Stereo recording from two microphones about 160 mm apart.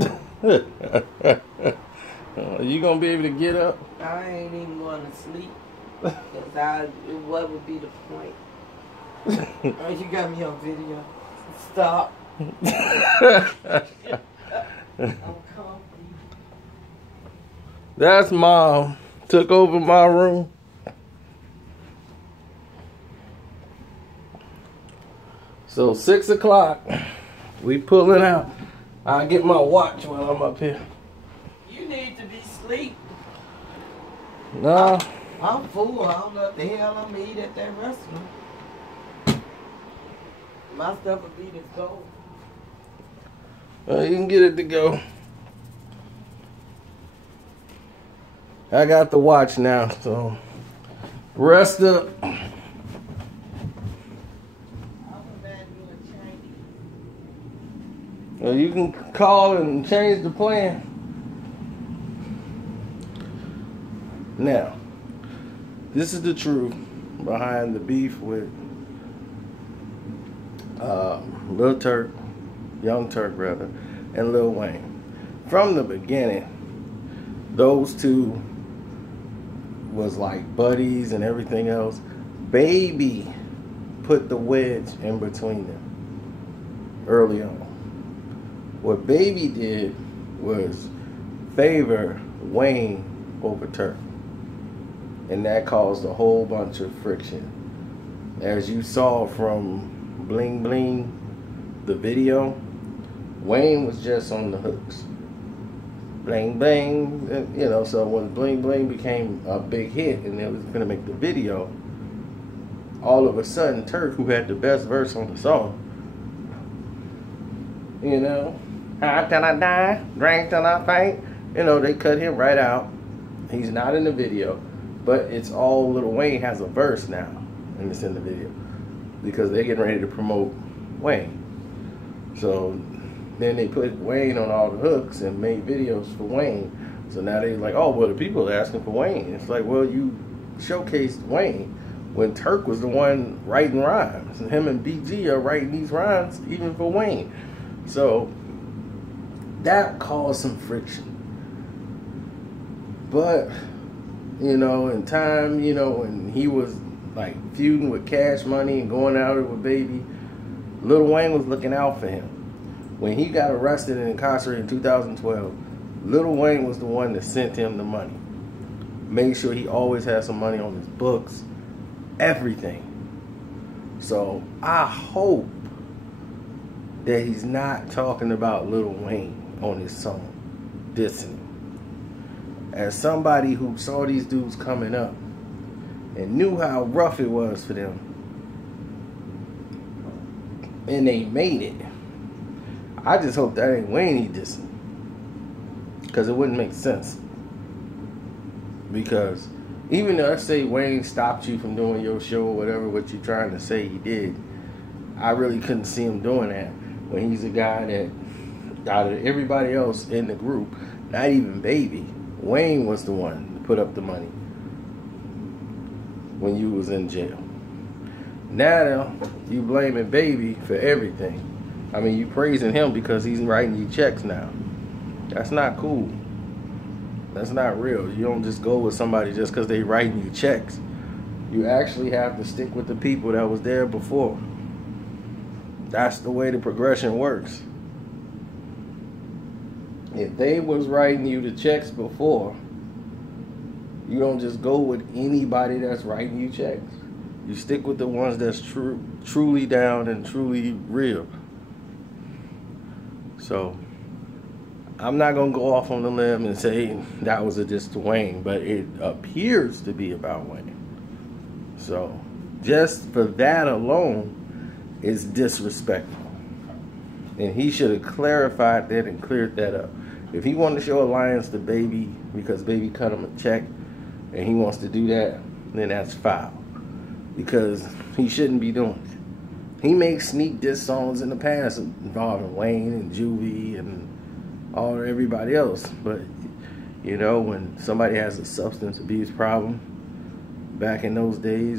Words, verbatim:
You gonna be able to get up? I ain't even going to sleep. Cause I, what would be the point? Oh, you got me on video. Stop. I'm comfy. That's Mom. Took over my room. So six o'clock, we pulling out. I'll get my watch while I'm up here. You need to be asleep. No. I'm, I'm full. I don't know what the hell I'm gonna eat at that restaurant. My stuff will be to go. Well, you can get it to go. I got the watch now, so rest up. Well, you can call and change the plan. Now, this is the truth behind the beef with uh, Lil Turk, Young Turk rather, and Lil Wayne. From the beginning, those two was like buddies and everything else. Baby put the wedge in between them early on. What Baby did was favor Wayne over Turk. And that caused a whole bunch of friction. As you saw from Bling Bling, the video, Wayne was just on the hooks. Bling Bling, you know, so when Bling Bling became a big hit and they was gonna make the video, all of a sudden Turk, who had the best verse on the song, you know, how till I die, drink till I faint, you know, they cut him right out. He's not in the video, but it's all Lil Wayne has a verse now, and it's in the video because they're getting ready to promote Wayne. So then they put Wayne on all the hooks and made videos for Wayne. So now they're like, oh, well, the people are asking for Wayne. It's like, well, you showcased Wayne when Turk was the one writing rhymes. And him and B G are writing these rhymes even for Wayne. So that caused some friction. But, you know, in time, you know, when he was like feuding with Cash Money and going out with Baby, Lil Wayne was looking out for him. When he got arrested and incarcerated in two thousand twelve, Lil Wayne was the one that sent him the money. Made sure he always had some money on his books, everything. So I hope that he's not talking about Lil Wayne on his song, dissing him. As somebody who saw these dudes coming up and knew how rough it was for them, and they made it, I just hope that ain't Wayne he dissing, because it wouldn't make sense. Because even though I say Wayne stopped you from doing your show or whatever, what you're trying to say he did, I really couldn't see him doing that when he's a guy that, out of everybody else in the group, not even Baby, Wayne was the one to put up the money when you was in jail. Now you blaming Baby for everything. I mean, you praising him because he's writing you checks now. That's not cool. That's not real. You don't just go with somebody just because they writing you checks. You actually have to stick with the people that was there before. That's the way the progression works. If they was writing you the checks before, you don't just go with anybody that's writing you checks. You stick with the ones that's true, truly down and truly real. So I'm not gonna go off on the limb and say that was a diss to Wayne, but it appears to be about Wayne. So just for that alone is disrespectful. And he should have clarified that and cleared that up. If he wanted to show alliance to Baby because Baby cut him a check and he wants to do that, then that's foul. Because he shouldn't be doing it. He makes sneak diss songs in the past involving Wayne and Juvie and all everybody else. But, you know, when somebody has a substance abuse problem back in those days,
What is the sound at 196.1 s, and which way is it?
Speech, 15° left (ahead or behind).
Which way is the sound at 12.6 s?
40° left (ahead or behind).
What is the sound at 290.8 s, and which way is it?
Speech, 10° left (ahead or behind).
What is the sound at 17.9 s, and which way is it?
Speech, 10° left (ahead or behind).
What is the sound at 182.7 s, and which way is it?
Speech, 15° left (ahead or behind).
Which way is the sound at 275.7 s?
10° left (ahead or behind).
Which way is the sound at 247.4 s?
5° left (ahead or behind).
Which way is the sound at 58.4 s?
15° left (ahead or behind).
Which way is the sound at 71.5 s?
10° left (ahead or behind).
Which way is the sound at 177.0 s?
15° left (ahead or behind).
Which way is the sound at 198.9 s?
15° left (ahead or behind).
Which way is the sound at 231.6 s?
20° left (ahead or behind).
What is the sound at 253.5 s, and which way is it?
Speech, 5° left (ahead or behind).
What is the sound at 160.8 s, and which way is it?
Speech, 10° left (ahead or behind).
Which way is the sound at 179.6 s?
10° left (ahead or behind).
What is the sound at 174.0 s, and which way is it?
Speech, 15° left (ahead or behind).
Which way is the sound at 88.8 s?
20° left (ahead or behind).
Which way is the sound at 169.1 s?
15° left (ahead or behind).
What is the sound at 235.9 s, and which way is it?
Speech, 10° left (ahead or behind).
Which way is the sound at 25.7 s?
20° right (ahead or behind).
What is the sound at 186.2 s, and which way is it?
Speech, 20° left (ahead or behind).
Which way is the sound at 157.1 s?
15° left (ahead or behind).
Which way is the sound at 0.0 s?
45° left (ahead or behind).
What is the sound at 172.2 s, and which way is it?
Speech, 15° left (ahead or behind).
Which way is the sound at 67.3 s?
5° left (ahead or behind).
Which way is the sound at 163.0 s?
20° left (ahead or behind).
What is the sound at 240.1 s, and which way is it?
Speech, 25° left (ahead or behind).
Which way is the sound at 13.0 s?
20° left (ahead or behind).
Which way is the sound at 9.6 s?
50° left (ahead or behind).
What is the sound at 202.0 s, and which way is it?
Speech, 25° left (ahead or behind).